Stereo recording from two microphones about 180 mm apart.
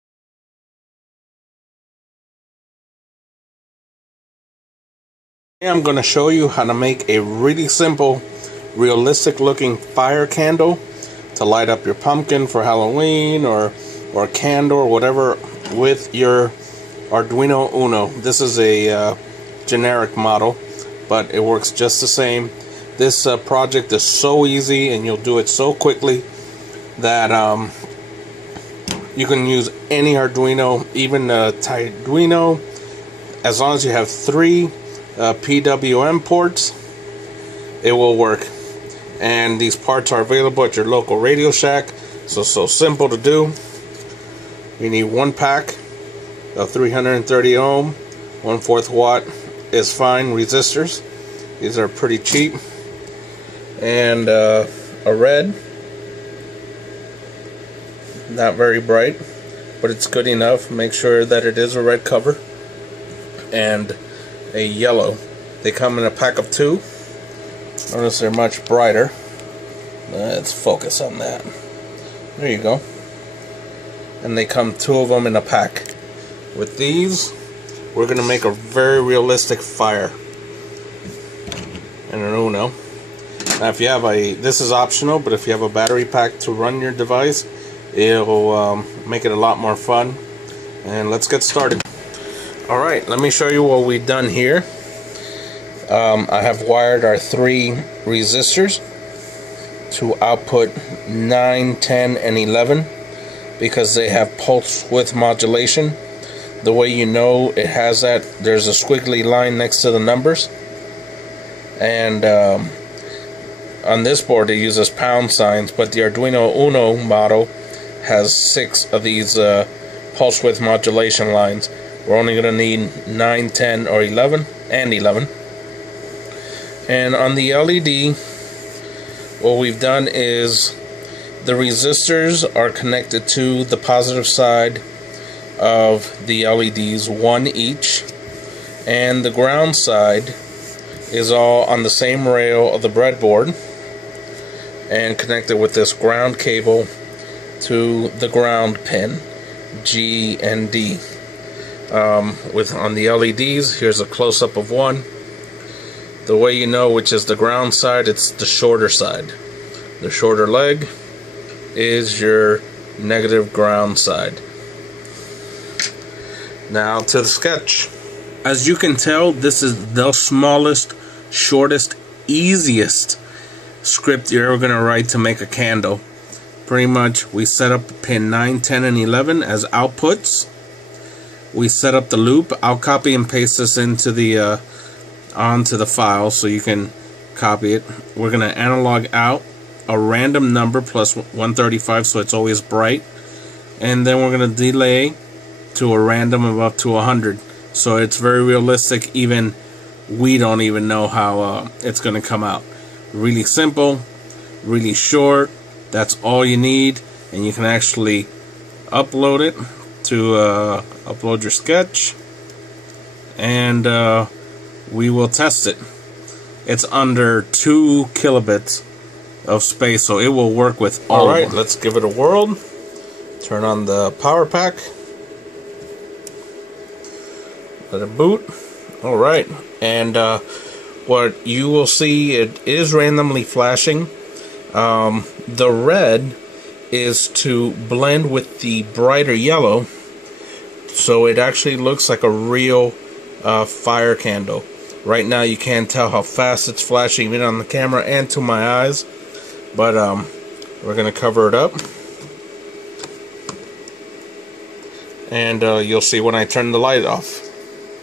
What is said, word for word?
I'm going to show you how to make a really simple, realistic looking fire candle to light up your pumpkin for Halloween, or or candle or whatever with your Arduino Uno. This is a uh, generic model, but it works just the same. This uh, project is so easy and you'll do it so quickly that um, you can use any Arduino, even a Arduino, as long as you have three uh, P W M ports, it will work. And these parts are available at your local Radio Shack. So, so simple to do. You need one pack of three hundred thirty ohm, one fourth watt is fine resistors. These are pretty cheap. And uh, a red, not very bright, but it's good enough. Make sure that it is a red cover. And a yellow. They come in a pack of two. Notice they're much brighter. Let's focus on that. There you go. And they come two of them in a pack. With these, we're going to make a very realistic fire in an Uno. Now, if you have a, this is optional, but if you have a battery pack to run your device, it'll um, make it a lot more fun. And let's get started. Alright, let me show you what we've done here. Um, I have wired our three resistors to output nine, ten, and eleven because they have pulse width modulation. The way you know it has that, there's a squiggly line next to the numbers. And um, on this board it uses pound signs, but the Arduino Uno model has six of these uh, pulse width modulation lines. We're only going to need nine, ten, or eleven, and eleven. And on the L E D, what we've done is the resistors are connected to the positive side of the L E Ds, one each, and the ground side is all on the same rail of the breadboard and connected with this ground cable to the ground pin, G and D. Um, with on the L E Ds, here's a close-up of one. The way you know which is the ground side, it's the shorter side. The shorter leg is your negative ground side. Now to the sketch. As you can tell, this is the smallest, shortest, easiest script you're ever going to write to make a candle. Pretty much we set up pin nine, ten, and eleven as outputs. We set up the loop. I'll copy and paste this into the uh, onto the file so you can copy it. We're going to analog out a random number plus one thirty-five so it's always bright, and then we're going to delay to a random of up to one hundred so it's very realistic. Even we don't even know how uh, it's going to come out. Really simple, really short. That's all you need, and you can actually upload it to uh, upload your sketch, and uh, we will test it. It's under two kilobits of space, so it will work with all. All right, let's give it a whirl. Turn on the power pack. Let it boot. All right, and uh, what you will see, it is randomly flashing. Um, the red is to blend with the brighter yellow, so it actually looks like a real uh, fire candle. Right now you can't tell how fast it's flashing even on the camera and to my eyes, but um, we're gonna cover it up, and uh, you'll see when I turn the light off.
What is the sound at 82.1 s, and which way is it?
Speech, 5° right (ahead or behind).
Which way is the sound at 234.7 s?
15° right (ahead or behind).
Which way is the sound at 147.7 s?
20° left (ahead or behind).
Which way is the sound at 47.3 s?
15° right (ahead or behind).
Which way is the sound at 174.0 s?
5° right (ahead or behind).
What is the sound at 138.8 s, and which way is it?
Speech, 5° right (ahead or behind).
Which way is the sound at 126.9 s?
5° right (ahead or behind).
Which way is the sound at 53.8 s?
10° right (ahead or behind).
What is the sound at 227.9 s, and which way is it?
Speech, 10° right (ahead or behind).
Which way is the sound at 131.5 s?
5° right (ahead or behind).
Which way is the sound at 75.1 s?
5° right (ahead or behind).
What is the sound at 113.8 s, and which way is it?
Speech, 5° right (ahead or behind).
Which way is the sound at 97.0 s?
30° left (ahead or behind).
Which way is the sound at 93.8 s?
5° right (ahead or behind).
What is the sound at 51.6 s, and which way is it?
Speech, 5° left (ahead or behind).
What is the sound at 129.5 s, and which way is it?
Speech, 5° right (ahead or behind).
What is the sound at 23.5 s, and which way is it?
Speech, 25° right (ahead or behind).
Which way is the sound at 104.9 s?
Centre (ahead or behind).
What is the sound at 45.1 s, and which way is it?
Speech, 15° right (ahead or behind).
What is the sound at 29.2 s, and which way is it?
Speech, 20° right (ahead or behind).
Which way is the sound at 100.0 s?
25° left (ahead or behind).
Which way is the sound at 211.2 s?
5° right (ahead or behind).